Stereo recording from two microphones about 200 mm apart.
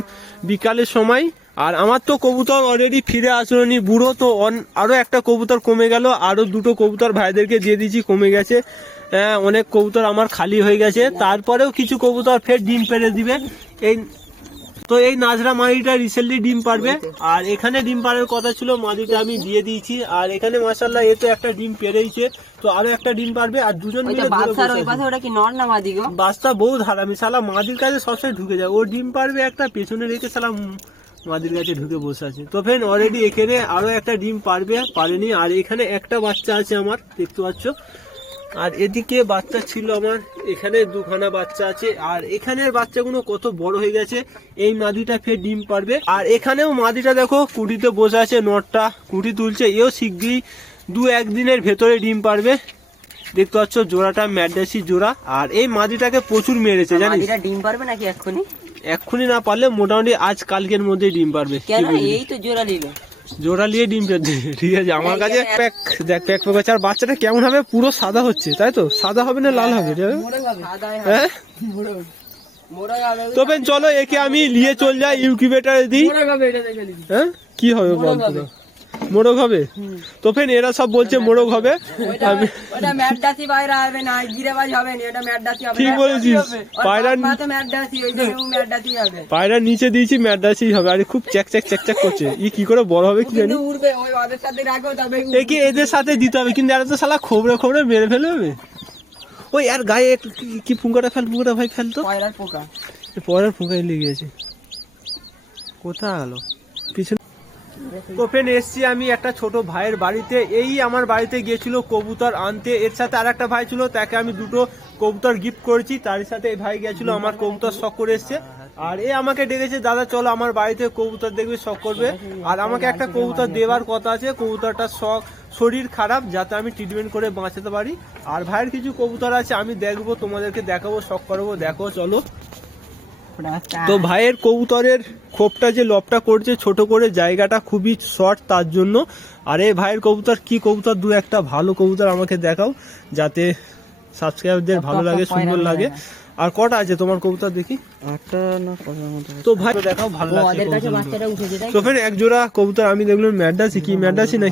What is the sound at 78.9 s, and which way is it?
Speech, centre (ahead or behind).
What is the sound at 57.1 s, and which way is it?
A man's voice, 15° right (ahead or behind).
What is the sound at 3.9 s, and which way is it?
Speech, 15° left (ahead or behind).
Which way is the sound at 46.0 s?
Centre (ahead or behind).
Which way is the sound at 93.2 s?
15° left (ahead or behind).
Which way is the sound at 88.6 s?
15° left (ahead or behind).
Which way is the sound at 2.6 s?
35° left (ahead or behind).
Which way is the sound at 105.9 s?
Centre (ahead or behind).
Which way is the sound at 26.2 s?
20° left (ahead or behind).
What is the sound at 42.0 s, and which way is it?
Speech, 15° right (ahead or behind).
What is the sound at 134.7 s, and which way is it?
Speech, 15° left (ahead or behind).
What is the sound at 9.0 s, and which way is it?
Speech, centre (ahead or behind).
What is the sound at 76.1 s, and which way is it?
A man's voice, 55° left (ahead or behind).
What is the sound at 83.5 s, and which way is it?
Speech, 15° left (ahead or behind).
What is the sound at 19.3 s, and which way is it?
Speech, 20° right (ahead or behind).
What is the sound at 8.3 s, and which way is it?
Speech, 15° left (ahead or behind).